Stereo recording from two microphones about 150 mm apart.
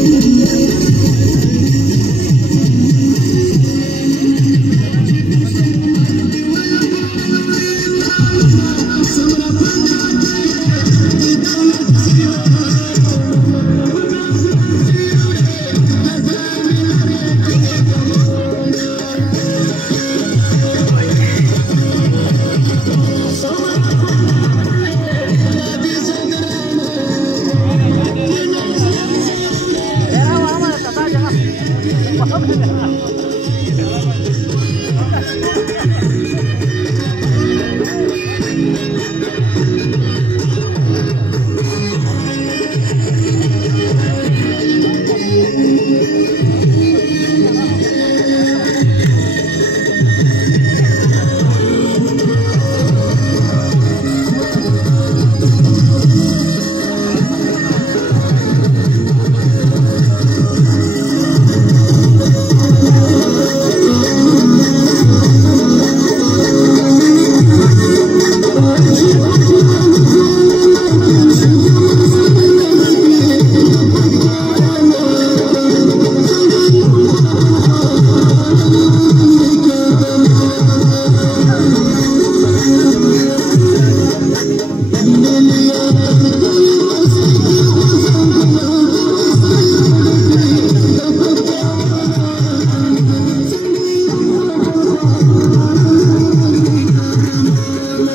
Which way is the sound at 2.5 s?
45° left (ahead or behind).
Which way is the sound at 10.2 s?
70° left (ahead or behind).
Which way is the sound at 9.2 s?
35° left (ahead or behind).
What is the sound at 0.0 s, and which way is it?
Music, 45° left (ahead or behind).